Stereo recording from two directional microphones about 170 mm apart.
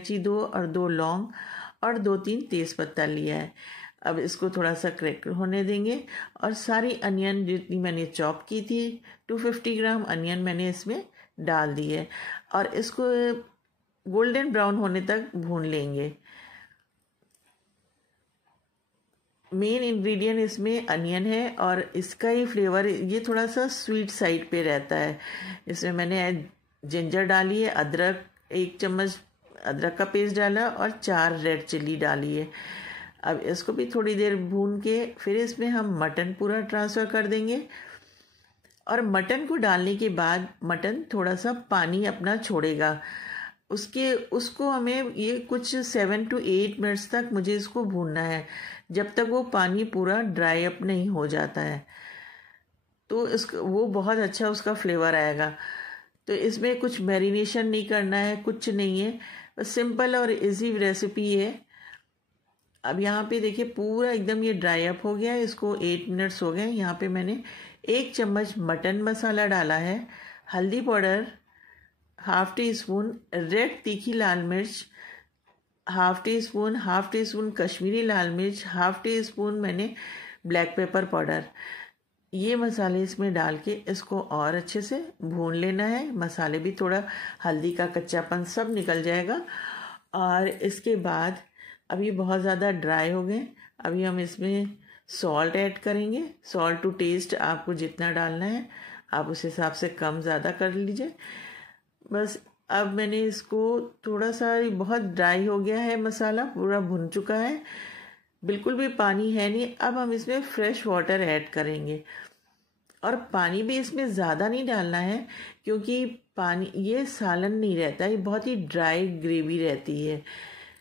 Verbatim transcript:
इलायची दो और दो लौंग और दो तीन तेज़पत्ता लिया है। अब इसको थोड़ा सा क्रैक होने देंगे और सारी अनियन जितनी मैंने चॉप की थी दो सौ पचास ग्राम अनियन मैंने इसमें डाल दी है और इसको गोल्डन ब्राउन होने तक भून लेंगे। मेन इंग्रेडिएंट इसमें अनियन है और इसका ही फ्लेवर ये थोड़ा सा स्वीट साइड पे रहता है। इसमें मैंने जिंजर डाली है, अदरक एक चम्मच अदरक का पेस्ट डाला और चार रेड चिल्ली डाली है। अब इसको भी थोड़ी देर भून के फिर इसमें हम मटन पूरा ट्रांसफ़र कर देंगे और मटन को डालने के बाद मटन थोड़ा सा पानी अपना छोड़ेगा, उसके उसको हमें ये कुछ सेवन टू एट मिनट्स तक मुझे इसको भूनना है जब तक वो पानी पूरा ड्राई अप नहीं हो जाता है, तो इसको वो बहुत अच्छा उसका फ्लेवर आएगा। तो इसमें कुछ मैरिनेशन नहीं करना है, कुछ नहीं है, बस सिंपल और इजी रेसिपी है। अब यहाँ पे देखिए पूरा एकदम ये ड्राई अप हो गया है, इसको एट मिनट्स हो गए। यहाँ पे मैंने एक चम्मच मटन मसाला डाला है, हल्दी powder half tea spoon, red तीखी लाल मिर्च half tea spoon, half tea spoon Kashmiri लाल मिर्च, हाफ टी स्पून मैंने ब्लैक पेपर पाउडर, ये मसाले इसमें डाल के इसको और अच्छे से भून लेना है। मसाले भी थोड़ा हल्दी का कच्चापन सब निकल जाएगा और इसके बाद अब ये बहुत ज़्यादा ड्राई हो गए। अभी हम इसमें सॉल्ट ऐड करेंगे। सॉल्ट टू टेस्ट, आपको जितना डालना है आप उस हिसाब से कम ज़्यादा कर लीजिए। बस अब मैंने इसको थोड़ा सा, बहुत ड्राई हो गया है मसाला, पूरा भुन चुका है, बिल्कुल भी पानी है नहीं। अब हम इसमें फ्रेश वाटर ऐड करेंगे और पानी भी इसमें ज़्यादा नहीं डालना है क्योंकि पानी ये सालन नहीं रहता, ये बहुत ही ड्राई ग्रेवी रहती है।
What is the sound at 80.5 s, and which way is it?
Speech, 25° left (ahead or behind).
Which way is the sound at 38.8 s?
25° left (ahead or behind).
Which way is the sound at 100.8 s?
25° left (ahead or behind).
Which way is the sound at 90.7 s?
25° left (ahead or behind).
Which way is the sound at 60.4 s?
25° left (ahead or behind).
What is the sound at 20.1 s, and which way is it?
Speech, 20° left (ahead or behind).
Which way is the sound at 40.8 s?
25° left (ahead or behind).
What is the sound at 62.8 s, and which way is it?
Speech, 25° left (ahead or behind).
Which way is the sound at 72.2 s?
25° left (ahead or behind).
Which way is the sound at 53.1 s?
25° left (ahead or behind).